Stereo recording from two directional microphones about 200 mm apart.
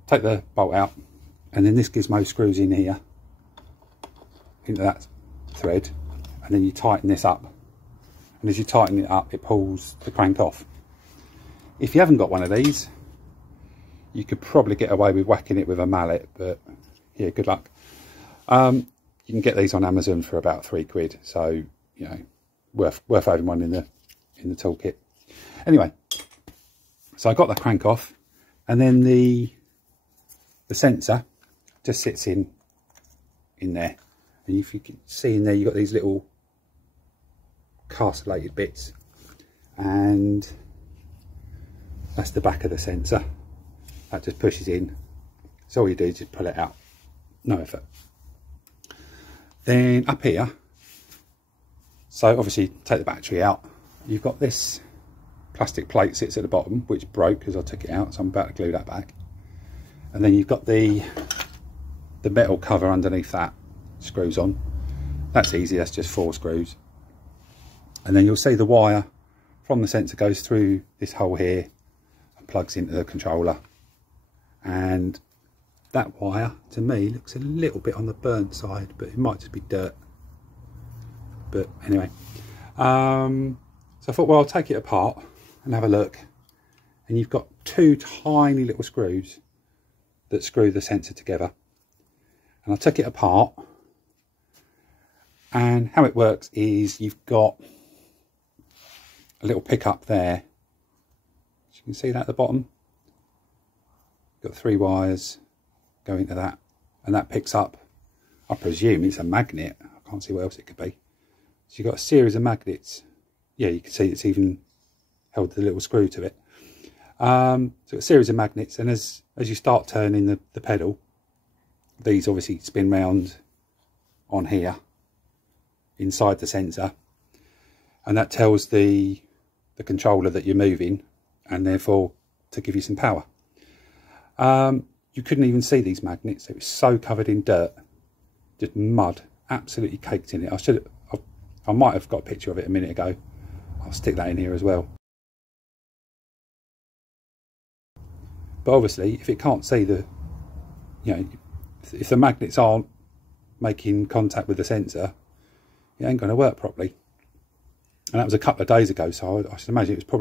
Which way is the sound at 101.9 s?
Centre (ahead or behind).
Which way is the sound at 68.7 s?
10° right (ahead or behind).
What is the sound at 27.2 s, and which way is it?
Speech, 5° right (ahead or behind).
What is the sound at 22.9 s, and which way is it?
Speech, 5° right (ahead or behind).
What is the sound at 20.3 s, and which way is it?
Speech, 5° right (ahead or behind).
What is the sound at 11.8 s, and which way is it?
Speech, centre (ahead or behind).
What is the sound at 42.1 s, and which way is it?
Speech, 10° right (ahead or behind).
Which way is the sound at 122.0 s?
Centre (ahead or behind).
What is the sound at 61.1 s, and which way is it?
Dishes, 20° left (ahead or behind).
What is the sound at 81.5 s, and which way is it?
Speech, centre (ahead or behind).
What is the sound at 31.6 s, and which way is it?
Speech, 50° right (ahead or behind).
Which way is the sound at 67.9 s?
20° right (ahead or behind).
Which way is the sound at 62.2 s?
5° right (ahead or behind).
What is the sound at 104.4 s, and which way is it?
Speech, centre (ahead or behind).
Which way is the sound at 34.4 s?
20° right (ahead or behind).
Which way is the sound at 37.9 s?
20° right (ahead or behind).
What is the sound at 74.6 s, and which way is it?
Speech, 5° right (ahead or behind).